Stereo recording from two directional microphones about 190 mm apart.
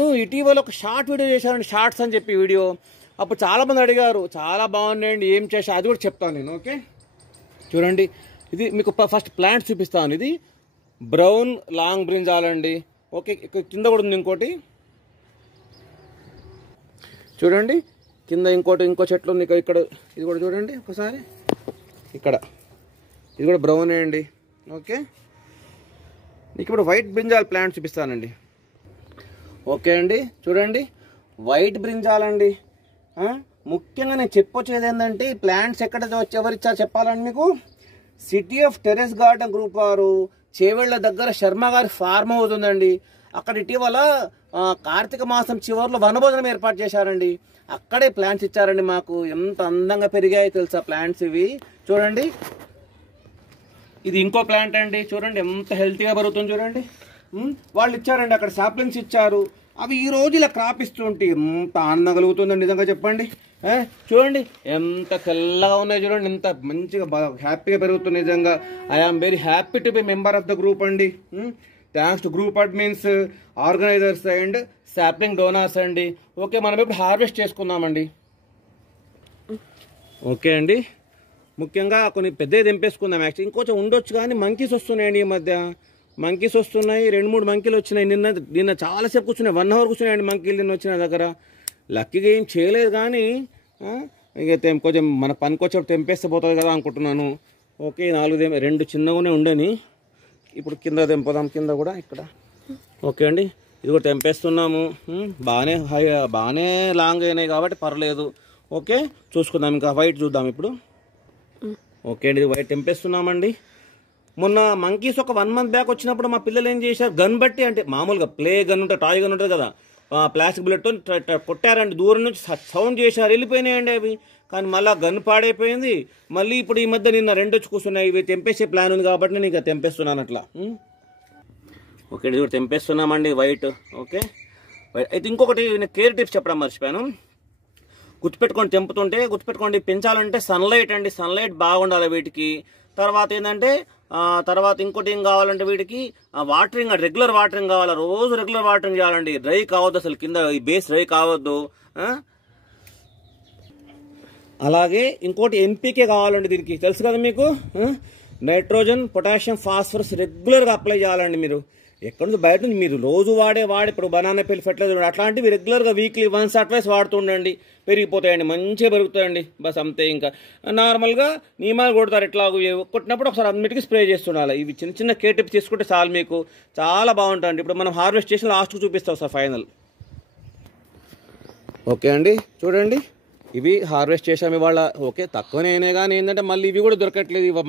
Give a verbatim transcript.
ఇటీవల ఒక short video చేశానండి, షార్ట్స్ అని చెప్పి వీడియో. అప్పుడు చాలామంది అడిగారు, చాలా బాగున్నాయండి, ఏం చేసా అది కూడా చెప్తాను నేను. ఓకే చూడండి, ఇది మీకు ఫస్ట్ ప్లాంట్ చూపిస్తాను. ఇది బ్రౌన్ లాంగ్ బ్రింజాల్ అండి. ఓకే కింద కూడా ఉంది ఇంకోటి చూడండి, కింద ఇంకోటి ఇంకో చెట్లు ఉంది ఇక్కడ. ఇది కూడా చూడండి ఒకసారి, ఇక్కడ ఇది కూడా బ్రౌనే అండి. ఓకే నీకు ఇప్పుడు వైట్ బ్రింజాల్ ప్లాంట్ చూపిస్తానండి. ఓకే అండి చూడండి, వైట్ బ్రింజాల్ అండి. ముఖ్యంగా నేను చెప్పొచ్చేది ఏంటంటే ఈ ప్లాంట్స్ ఎక్కడ వచ్చి ఎవరిచ్చారు చెప్పాలండి మీకు. City of terrace garden group వారు చేవెళ్ల దగ్గర శర్మ గారి ఫార్మ్ హౌస్ ఉందండి. అక్కడ ఇటీవల కార్తీక మాసం చివరిలో వనభోజనం ఏర్పాటు చేశారండి. అక్కడే ప్లాంట్స్ ఇచ్చారండి మాకు. ఎంత అందంగా పెరిగాయో తెలుసా ప్లాంట్స్ ఇవి. చూడండి ఇది ఇంకో ప్లాంట్ అండి, చూడండి ఎంత హెల్తీగా పెరుగుతుంది చూడండి. వాళ్ళు ఇచ్చారండి అక్కడ సాప్లింగ్స్ ఇచ్చారు. అవి ఈ రోజు ఇలా క్రాప్ ఇస్తుంటే ఎంత ఆనందం కలుగుతుందండి నిజంగా చెప్పండి. చూడండి ఎంత తెల్లగా ఉన్నాయి చూడండి, ఎంత మంచిగా హ్యాపీగా పెరుగుతుంది నిజంగా. I am very happy to be member of the group అండి. Thanks to group admins, organisers and sapling donors అండి. ఓకే మనం ఇప్పుడు హార్వెస్ట్ చేసుకుందామండి. ఓకే అండి ముఖ్యంగా కొన్ని పెద్దవి తెంపేసుకుందాం. యాక్చువల్లీ ఇంకొంచెం ఉండొచ్చు కానీ మంకీస్ వస్తున్నాయండి ఈ మధ్య. మంకీస్ వస్తున్నాయి, రెండు మూడు మంకీలు వచ్చినాయి. నిన్న నిన్న చాలాసేపు కూర్చున్నాయి, వన్ అవర్ కూర్చున్నాయండి మంకీలు నిన్న వచ్చిన దగ్గర. లక్కీగా ఏం చేయలేదు కానీ ఇక కొంచెం మన పనికొచ్చేప్పుడు తెంపేస్తే పోతుంది కదా అనుకుంటున్నాను. ఓకే నాలుగు రెండు చిన్నగానే ఉండని ఇప్పుడు కింద తెంపుదాం, కింద కూడా ఇక్కడ. ఓకే అండి ఇది కూడా తెంపేస్తున్నాము. బాగానే హై బాగానే లాంగ్ అయినాయి కాబట్టి పర్లేదు. ఓకే చూసుకుందాం, ఇంకా వైట్ చూద్దాం ఇప్పుడు. ఓకే అండి ఇది వైట్ తెంపేస్తున్నామండి. మొన్న మంకీస్ ఒక వన్ మంత్ బ్యాక్ వచ్చినప్పుడు మా పిల్లలు ఏం చేశారు, గన్ బట్టి అంటే మామూలుగా ప్లే గన్ ఉంటుంది, టాయ్ గన్ ఉంటుంది కదా, ప్లాస్టిక్ బుల్లెట్తో కొట్టారండి. దూరం నుంచి సౌండ్ చేశారు, వెళ్ళిపోయినాయండి అవి. కానీ మళ్ళీ గన్ పాడైపోయింది. మళ్ళీ ఇప్పుడు ఈ మధ్య నిన్న రెండు వచ్చి కూర్చున్నాయి. ఇవి తెంపేసే ప్లాన్ ఉంది కాబట్టి నేను ఇక తెంపేస్తున్నాను అట్లా. ఓకే ఇది కూడా తెంపేస్తున్నామండి వైట్. ఓకే అయితే ఇంకొకటి కేర్ టిప్స్ చెప్పడం మర్చిపోయాను. గుర్తుపెట్టుకోండి, తెంపుతుంటే గుర్తుపెట్టుకోండి, పెంచాలంటే సన్లైట్ అండి, సన్లైట్ బాగుండాలి వీటికి. తర్వాత ఏంటంటే తర్వాత ఇంకోటి ఏం కావాలంటే వీటికి వాటరింగ్, రెగ్యులర్ వాటరింగ్ కావాలి. రోజు రెగ్యులర్ వాటరింగ్ చేయాలండి. డ్రై కావద్దు అసలు, కింద ఈ బేస్ డ్రై కావద్దు. అలాగే ఇంకోటి ఎన్పీకే కావాలండి దీనికి, తెలుసు కదా మీకు. నైట్రోజన్, పొటాషియం, ఫాస్ఫరస్ రెగ్యులర్గా అప్లై చేయాలండి మీరు. ఎక్కడ నుంచి బయట నుంచి మీరు రోజు వాడే వాడే ఇప్పుడు బనానా పెళ్లి ఫెర్టిలైజర్ అట్లాంటివి రెగ్యులర్గా వీక్లీ వన్స్ అట్వైస్ వాడుతుండండి. పెరిగిపోతాయండి, మంచిగా పెరుగుతాయండి. బస్ అంతే. ఇంకా నార్మల్గా నియమాలు కొడతారు, ఎట్లా కొట్టినప్పుడు ఒకసారి అన్నిటికీ స్ప్రే చేస్తుండాలి. ఇవి చిన్న చిన్న కేర్ టిప్స్ తీసుకుంటే చాలు మీకు, చాలా బాగుంటుంది. ఇప్పుడు మనం హార్వెస్ట్ చేసి లాస్ట్కి చూపిస్తాం సార్ ఫైనల్. ఓకే అండి చూడండి ఇవి హార్వెస్ట్ చేసాము ఇవాళ. ఓకే తక్కువనే అయినాయి కానీ ఏంటంటే మళ్ళీ ఇవి కూడా దొరకట్లేదు.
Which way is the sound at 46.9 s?
20° right (ahead or behind).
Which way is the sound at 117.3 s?
40° left (ahead or behind).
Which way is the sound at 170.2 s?
50° left (ahead or behind).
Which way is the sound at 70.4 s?
40° left (ahead or behind).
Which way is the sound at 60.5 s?
40° left (ahead or behind).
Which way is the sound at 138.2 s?
25° left (ahead or behind).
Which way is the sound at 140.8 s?
25° left (ahead or behind).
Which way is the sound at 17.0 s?
20° right (ahead or behind).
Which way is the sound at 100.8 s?
20° left (ahead or behind).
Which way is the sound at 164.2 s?
40° left (ahead or behind).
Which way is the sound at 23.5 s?
30° right (ahead or behind).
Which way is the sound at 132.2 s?
25° left (ahead or behind).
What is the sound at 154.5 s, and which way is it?
A man's voice, 40° left (ahead or behind).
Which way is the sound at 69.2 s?
25° left (ahead or behind).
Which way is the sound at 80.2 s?
45° left (ahead or behind).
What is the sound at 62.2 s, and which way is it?
Speech, 30° left (ahead or behind).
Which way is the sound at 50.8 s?
15° right (ahead or behind).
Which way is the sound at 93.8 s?
45° left (ahead or behind).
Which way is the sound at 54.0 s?
35° left (ahead or behind).